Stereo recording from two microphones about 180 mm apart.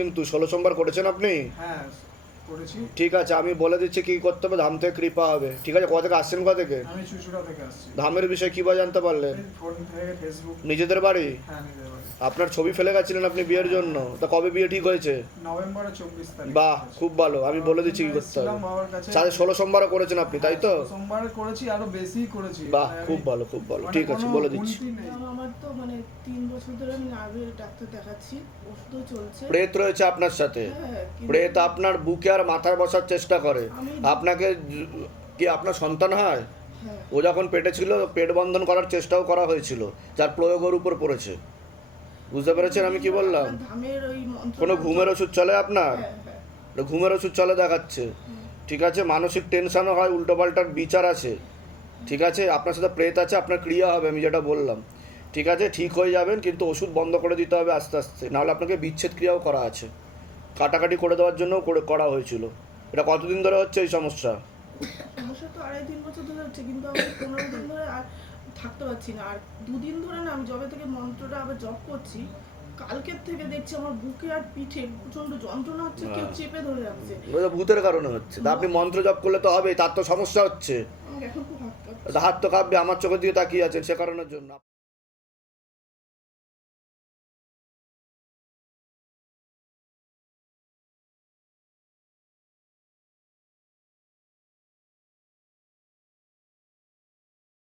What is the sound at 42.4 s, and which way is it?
Speech, 55° right (ahead or behind).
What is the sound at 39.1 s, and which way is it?
Speech, 55° right (ahead or behind).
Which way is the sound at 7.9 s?
45° right (ahead or behind).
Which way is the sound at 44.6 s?
50° right (ahead or behind).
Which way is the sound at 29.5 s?
60° right (ahead or behind).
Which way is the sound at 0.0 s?
50° right (ahead or behind).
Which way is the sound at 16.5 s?
45° right (ahead or behind).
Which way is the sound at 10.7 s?
45° right (ahead or behind).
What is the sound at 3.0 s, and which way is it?
Speech, 45° right (ahead or behind).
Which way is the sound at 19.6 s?
45° right (ahead or behind).